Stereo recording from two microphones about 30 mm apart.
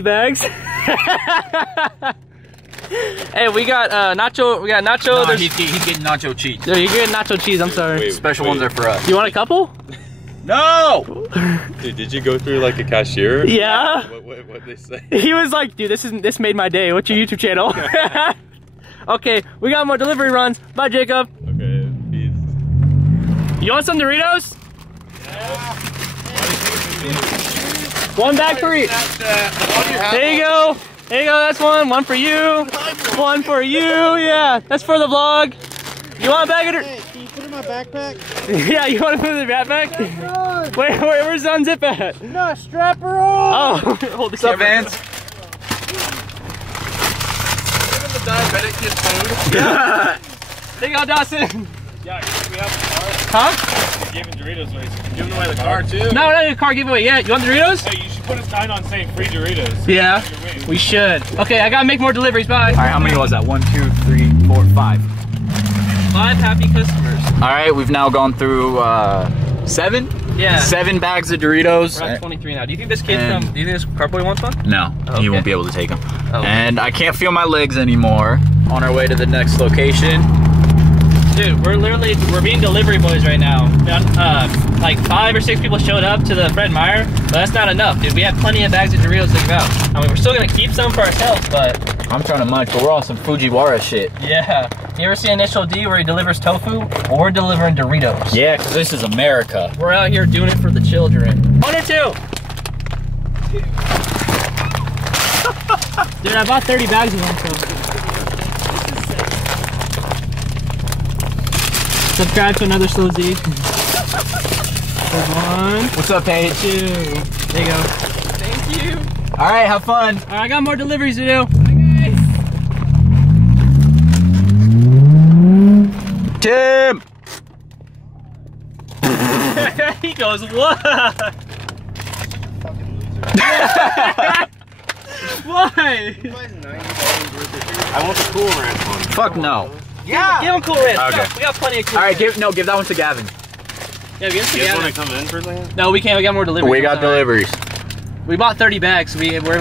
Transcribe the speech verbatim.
Bags. Hey, we got uh, nacho. We got nacho. No, he's, he's getting nacho cheese. Yeah, you're getting nacho cheese. I'm sorry. Wait, Special wait. ones are for us. You want a couple? No. Dude, did you go through like a cashier? Yeah. What what what they say? He was like, dude, this is this made my day. What's your YouTube channel? Okay, we got more delivery runs. Bye, Jacob. Okay, peace. You want some Doritos? Yeah. One bag for each. There you go. There you go. That's one. One for you. One for you. Yeah, that's for the vlog. You want a bag of Doritos? Hey, can you put it in my backpack? Yeah, you want to put it in the backpack? Wait, wait, where's the unzip at? No, strap her on. Oh, hold the camera. What's up, Vance? Give him the diabetic kid food. Yeah. There you go, Dawson. Yeah, we have the car. Huh? You're giving Doritos away. So you're giving away the car too. No, not a car giveaway yet. You want Doritos? Hey, you should put a sign on saying free Doritos. Yeah, we should. Okay, I gotta make more deliveries. Bye. All right, how many was that? One, two, three, four, five. Five happy customers. All right, we've now gone through uh, seven. Yeah. Seven bags of Doritos. We're at twenty-three now. Do you think this kid and from? Do you think this carboy wants one? No, oh, okay. He won't be able to take them. Oh, okay. And I can't feel my legs anymore. On our way to the next location. Dude, we're literally, we're being delivery boys right now. Uh, like five or six people showed up to the Fred Meyer, but that's not enough, dude. We have plenty of bags of Doritos to give out. I mean, we're still gonna keep some for ourselves, but... I'm trying to munch, but we're on some Fujiwara shit. Yeah. You ever see Initial D where he delivers tofu? Well, we're delivering Doritos. Yeah, because this is America. We're out here doing it for the children. One or two? Dude, I bought thirty bags of them, so... Subscribe to another Slow Z. One. What's up, Paige? Two. There you go. Thank you. All right, have fun. All right, I got more deliveries to do. Bye, guys. Tim. He goes, what? Why? I want the Cool Ranch one. Fuck no. Yeah. Give him Cool Ranch. Okay. We got plenty of Cool All right, give, no, give that one to Gavin. Yeah, give it to Gavin. You guys want to come in for that? No, we can't. We got more deliveries. We got deliveries. We bought thirty bags. So we, we're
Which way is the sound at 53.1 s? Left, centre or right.
Centre.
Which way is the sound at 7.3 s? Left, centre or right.
Left.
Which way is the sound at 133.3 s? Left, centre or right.
Left.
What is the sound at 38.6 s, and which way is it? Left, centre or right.
Speech, left.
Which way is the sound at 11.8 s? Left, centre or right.
Centre.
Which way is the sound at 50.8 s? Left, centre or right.
Centre.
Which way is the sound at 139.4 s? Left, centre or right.
Left.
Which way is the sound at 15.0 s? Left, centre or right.
Left.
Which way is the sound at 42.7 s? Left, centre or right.
Right.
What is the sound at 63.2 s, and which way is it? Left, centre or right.
Speech, left.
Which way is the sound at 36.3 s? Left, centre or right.
Left.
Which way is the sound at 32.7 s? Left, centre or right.
Centre.